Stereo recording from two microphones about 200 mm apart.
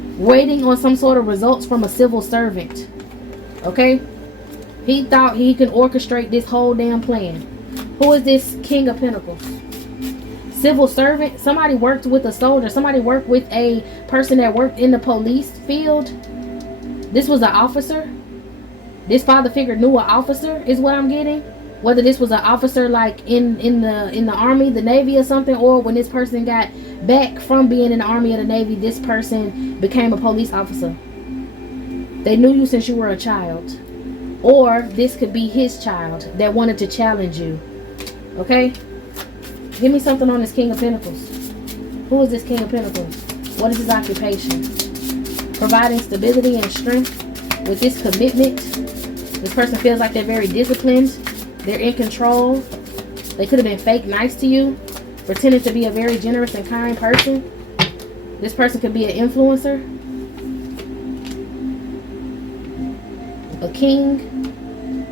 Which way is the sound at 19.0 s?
45° left (ahead or behind).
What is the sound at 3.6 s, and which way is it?
A woman's voice, 45° left (ahead or behind).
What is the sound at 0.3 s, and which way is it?
A woman's voice, 45° left (ahead or behind).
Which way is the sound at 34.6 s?
45° left (ahead or behind).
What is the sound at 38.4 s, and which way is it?
A woman's voice, 45° left (ahead or behind).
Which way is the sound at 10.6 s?
45° left (ahead or behind).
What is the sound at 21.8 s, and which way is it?
A woman's voice, 45° left (ahead or behind).